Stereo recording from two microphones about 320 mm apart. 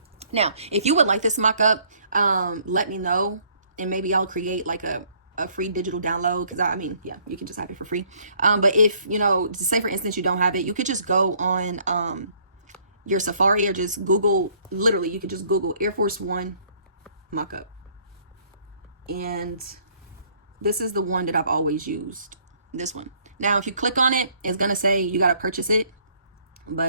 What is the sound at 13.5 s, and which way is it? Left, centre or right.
Speech, right.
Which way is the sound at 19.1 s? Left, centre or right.
Right.